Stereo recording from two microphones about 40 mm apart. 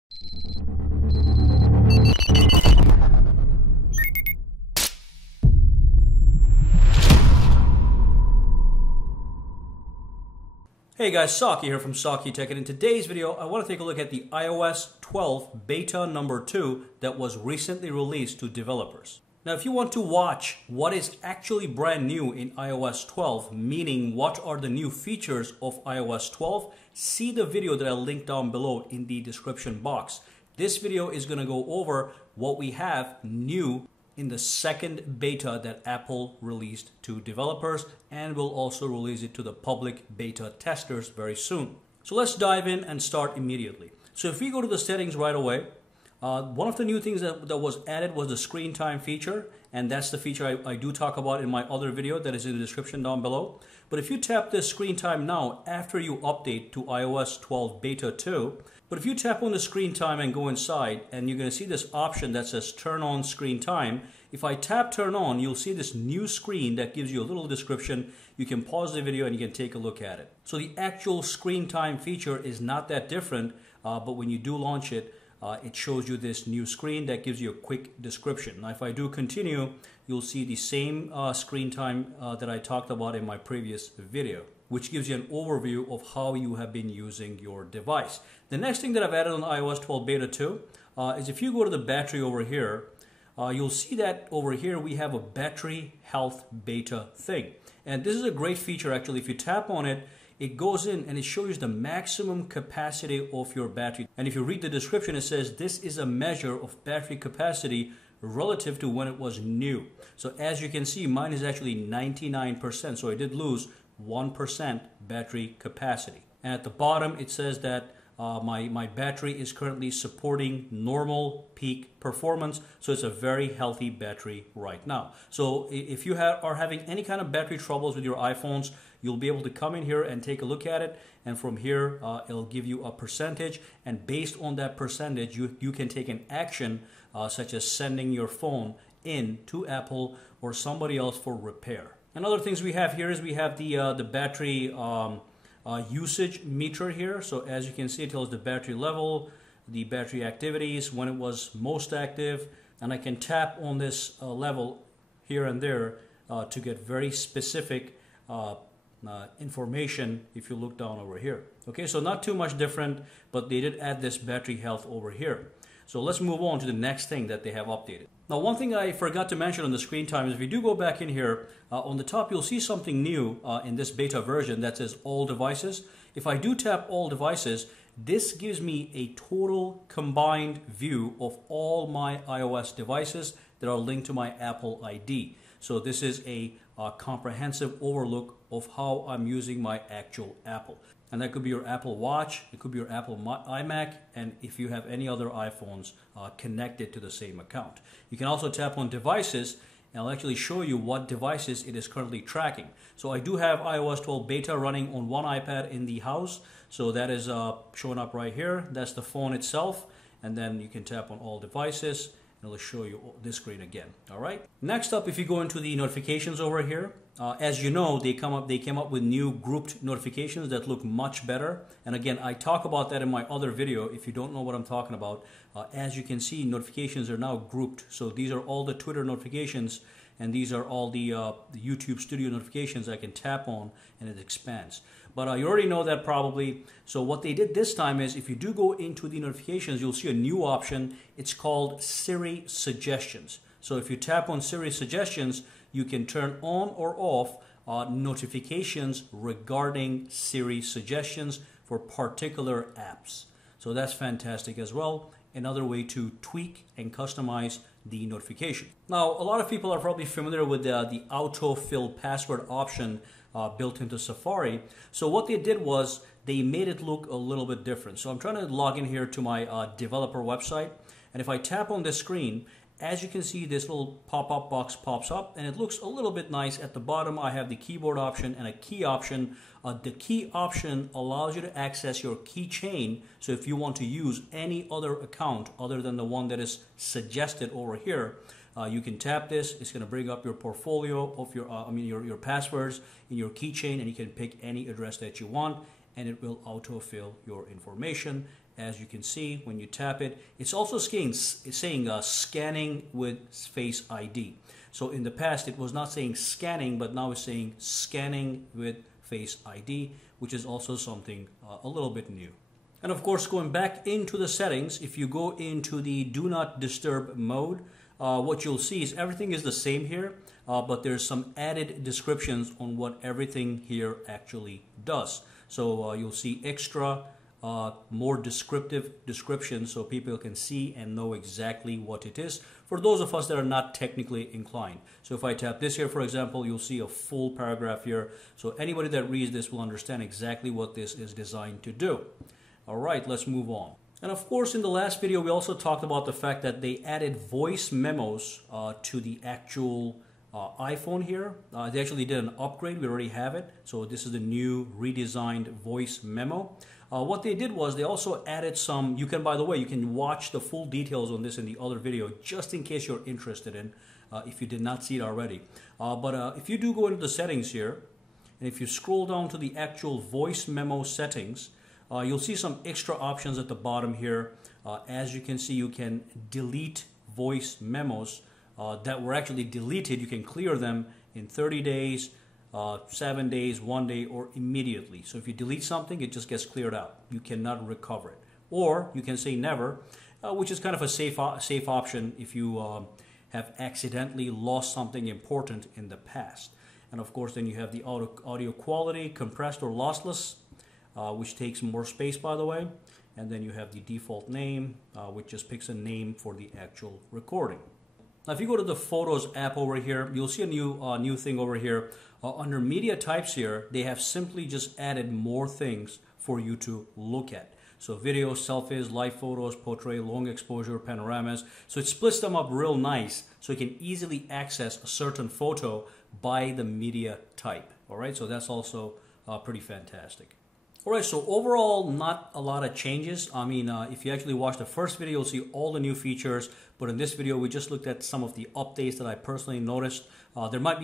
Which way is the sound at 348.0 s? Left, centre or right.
Centre.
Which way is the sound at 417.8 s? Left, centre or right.
Centre.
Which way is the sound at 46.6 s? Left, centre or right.
Centre.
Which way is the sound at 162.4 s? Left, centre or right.
Centre.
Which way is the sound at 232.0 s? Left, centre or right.
Centre.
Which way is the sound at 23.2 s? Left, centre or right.
Centre.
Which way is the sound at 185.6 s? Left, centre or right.
Centre.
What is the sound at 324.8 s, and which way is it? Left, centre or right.
Speech, centre.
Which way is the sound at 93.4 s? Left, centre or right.
Centre.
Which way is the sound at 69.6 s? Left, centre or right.
Centre.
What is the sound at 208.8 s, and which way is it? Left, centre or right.
Speech, centre.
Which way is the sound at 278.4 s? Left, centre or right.
Centre.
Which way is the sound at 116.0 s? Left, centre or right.
Centre.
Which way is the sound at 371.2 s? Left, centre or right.
Centre.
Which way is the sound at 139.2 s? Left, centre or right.
Centre.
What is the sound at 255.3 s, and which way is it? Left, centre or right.
A man's voice, centre.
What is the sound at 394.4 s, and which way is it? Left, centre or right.
Speech, centre.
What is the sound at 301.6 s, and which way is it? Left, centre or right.
Speech, centre.